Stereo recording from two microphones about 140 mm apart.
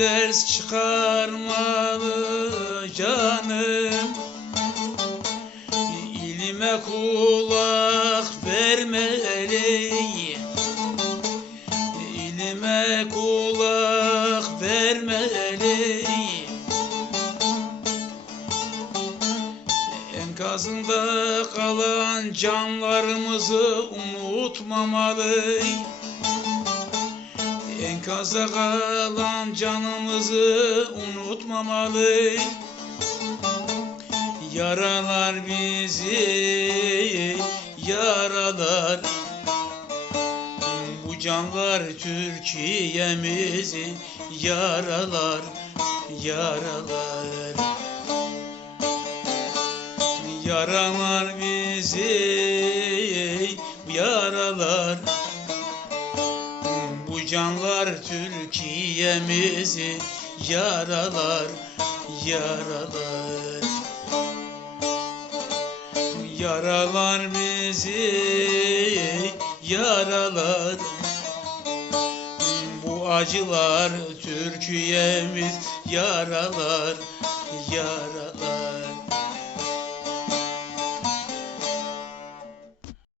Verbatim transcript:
Ders çıkarmalı canım, ilime kulak vermeli, ilime kulak vermeli. Enkazında kalan canlarımızı unutmamalı, enkaza kalan canımızı unutmamalı. Yaralar bizi, yaralar. Bu canlar Türkiye'mizi yaralar, yaralar. Yaralar bizi, yaralar. Bu canlar Türkiye'mizi yaralar, yaralar. Yaralar bizi, yaralar. Bu acılar Türkiye'miz yaralar, yaralar.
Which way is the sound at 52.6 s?
Centre (ahead or behind).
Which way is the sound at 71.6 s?
45° left (ahead or behind).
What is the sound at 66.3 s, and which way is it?
Mantra, centre (ahead or behind).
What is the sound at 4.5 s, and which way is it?
Music, 45° left (ahead or behind).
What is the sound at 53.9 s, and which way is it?
Mantra, centre (ahead or behind).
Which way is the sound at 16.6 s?
45° left (ahead or behind).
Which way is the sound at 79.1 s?
45° left (ahead or behind).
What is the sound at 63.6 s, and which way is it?
Music, 45° left (ahead or behind).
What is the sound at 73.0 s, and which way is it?
Mantra, 5° left (ahead or behind).